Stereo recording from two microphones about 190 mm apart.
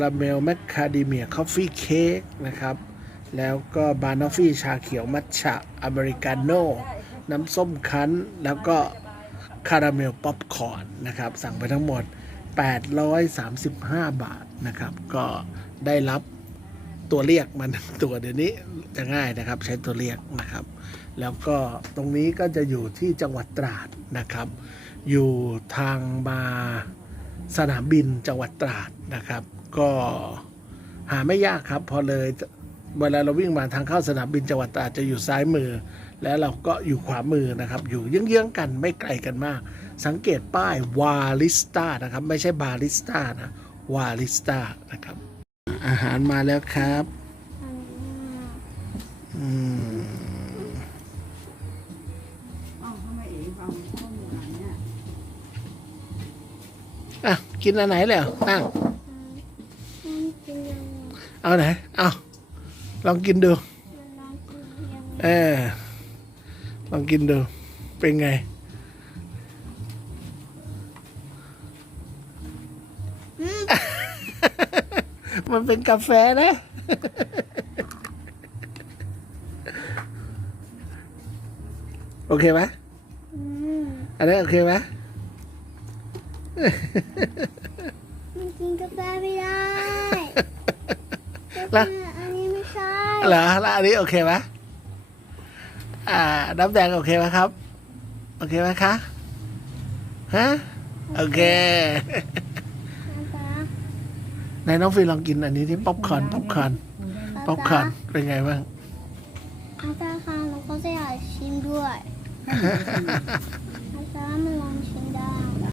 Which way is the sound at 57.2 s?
Centre (ahead or behind).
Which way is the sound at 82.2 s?
30° left (ahead or behind).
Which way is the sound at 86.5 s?
25° left (ahead or behind).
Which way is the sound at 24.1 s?
Centre (ahead or behind).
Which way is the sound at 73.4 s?
5° right (ahead or behind).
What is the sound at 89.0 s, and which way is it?
Child singing, 5° right (ahead or behind).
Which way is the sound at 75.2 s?
30° left (ahead or behind).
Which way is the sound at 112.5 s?
Centre (ahead or behind).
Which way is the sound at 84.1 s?
25° left (ahead or behind).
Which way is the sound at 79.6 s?
25° left (ahead or behind).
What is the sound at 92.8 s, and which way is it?
Speech, 10° right (ahead or behind).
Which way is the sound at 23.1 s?
15° right (ahead or behind).